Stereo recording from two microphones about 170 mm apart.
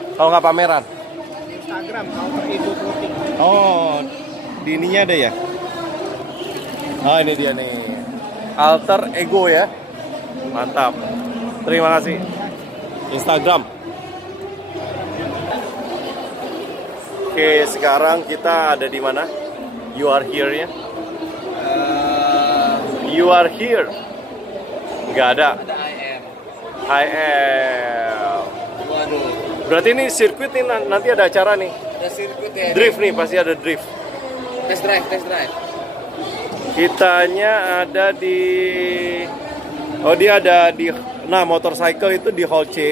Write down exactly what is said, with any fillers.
Kalau nggak pameran? Instagram, Outer Ego Clothing. Oh, di ininya ada ya? Oh, ini dia nih. Alter Ego ya. Mantap. Terima kasih. Instagram. Oke, sekarang kita ada di mana? You are here ya? Uh, you are here. Nggak ada. Ada I am. I am. Waduh. Berarti ini sirkuit nih, nanti ada acara nih. Ada sirkuit ya. Drift nih, pasti ada drift. Test drive, test drive. Kitanya ada di. Oh, dia ada di. Nah, motorcycle itu di Hall C.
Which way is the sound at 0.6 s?
30° right (ahead or behind).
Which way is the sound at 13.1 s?
35° right (ahead or behind).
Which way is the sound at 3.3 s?
60° right (ahead or behind).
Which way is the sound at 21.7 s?
75° left (ahead or behind).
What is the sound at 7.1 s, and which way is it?
Speech, 40° right (ahead or behind).